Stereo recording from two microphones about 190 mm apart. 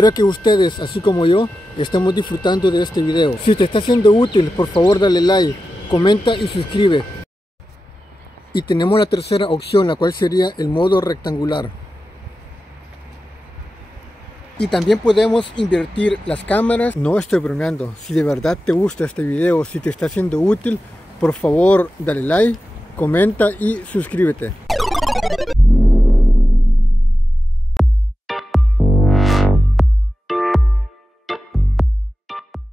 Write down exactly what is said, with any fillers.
Espero que ustedes, así como yo, estemos disfrutando de este video. Si te está siendo útil, por favor dale like, comenta y suscribe. Y tenemos la tercera opción, la cual sería el modo rectangular. Y también podemos invertir las cámaras. No estoy bromeando. Si de verdad te gusta este video, si te está siendo útil, por favor dale like, comenta y suscríbete.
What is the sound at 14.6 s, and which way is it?
Speech, centre (ahead or behind).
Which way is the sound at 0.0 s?
20° left (ahead or behind).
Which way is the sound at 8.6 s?
25° left (ahead or behind).